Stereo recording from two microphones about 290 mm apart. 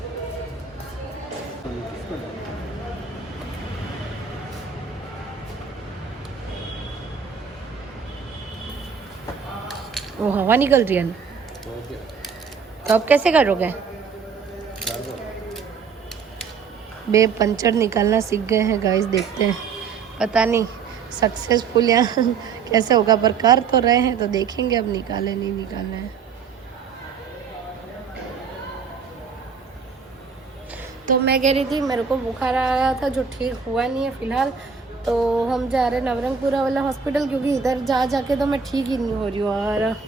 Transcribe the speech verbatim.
वो हवा निकल रही है ना, तो अब कैसे करोगे? बे पंचर निकालना सीख गए हैं गाइस, देखते हैं, पता नहीं सक्सेसफुल या कैसे होगा, पर कर तो रहे हैं, तो देखेंगे अब निकाले नहीं निकालना है। तो मैं कह रही थी मेरे को बुखार आया था जो ठीक हुआ नहीं है फिलहाल, तो हम जा रहे हैं नवरंगपुरा वाला हॉस्पिटल, क्योंकि इधर जा जाके तो मैं ठीक ही नहीं हो रही हूँ। और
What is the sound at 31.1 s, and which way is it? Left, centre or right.
A woman's voice, right.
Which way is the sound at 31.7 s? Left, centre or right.
Centre.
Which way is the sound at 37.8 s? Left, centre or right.
Centre.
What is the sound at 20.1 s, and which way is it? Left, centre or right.
A woman's voice, centre.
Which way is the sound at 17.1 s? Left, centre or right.
Centre.